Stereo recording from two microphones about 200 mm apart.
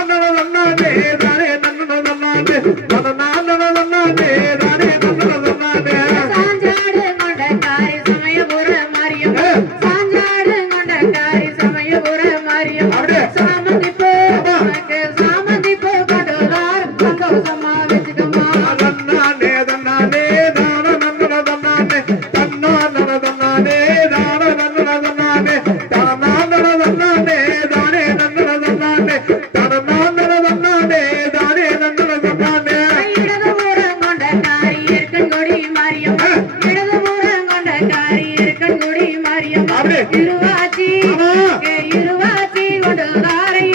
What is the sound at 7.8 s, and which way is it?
Music, 55° right (ahead or behind).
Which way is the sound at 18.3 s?
55° right (ahead or behind).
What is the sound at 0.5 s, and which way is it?
Music, 55° right (ahead or behind).